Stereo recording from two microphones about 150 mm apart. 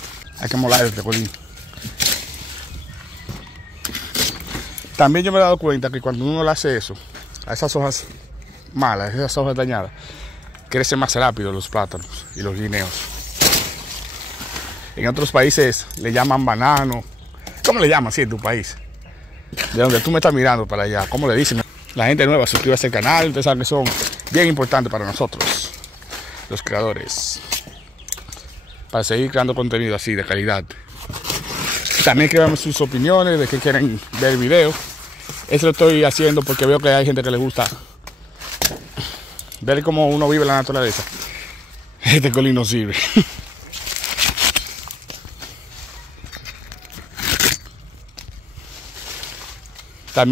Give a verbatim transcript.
Hay que molar este colín. También yo me he dado cuenta que cuando uno le hace eso, a esas hojas malas, esas hojas dañadas, crecen más rápido los plátanos y los guineos. En otros países le llaman banano. ¿Cómo le llaman así en tu país? De donde tú me estás mirando para allá. ¿Cómo le dicen? La gente nueva, suscríbase al canal. Ustedes saben que son bien importantes para nosotros, los creadores, para seguir creando contenido así de calidad. También escriban sus opiniones de que quieren ver el video. Eso lo estoy haciendo porque veo que hay gente que le gusta ver cómo uno vive la naturaleza. Este colín no sirve.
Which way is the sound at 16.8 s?
10° right (ahead or behind).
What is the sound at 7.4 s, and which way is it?
Speech, 20° right (ahead or behind).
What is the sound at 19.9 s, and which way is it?
Speech, centre (ahead or behind).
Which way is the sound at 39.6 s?
5° right (ahead or behind).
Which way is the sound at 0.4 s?
25° right (ahead or behind).